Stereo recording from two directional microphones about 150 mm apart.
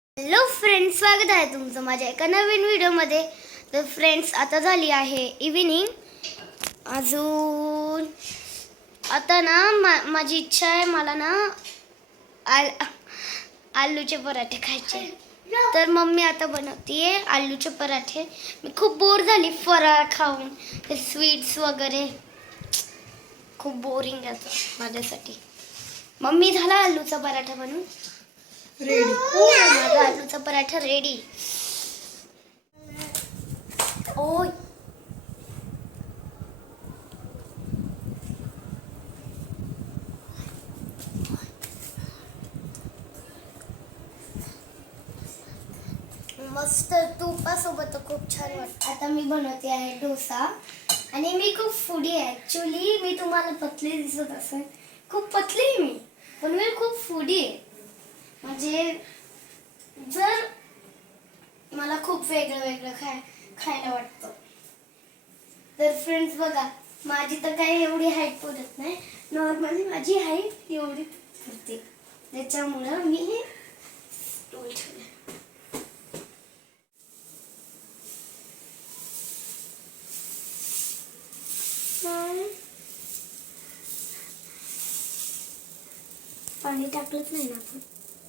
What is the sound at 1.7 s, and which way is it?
A child's voice, 15° right (ahead or behind).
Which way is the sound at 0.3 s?
5° right (ahead or behind).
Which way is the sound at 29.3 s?
10° right (ahead or behind).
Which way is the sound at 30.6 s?
Centre (ahead or behind).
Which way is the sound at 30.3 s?
25° right (ahead or behind).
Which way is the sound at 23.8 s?
5° left (ahead or behind).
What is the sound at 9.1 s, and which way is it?
A child's voice, 5° left (ahead or behind).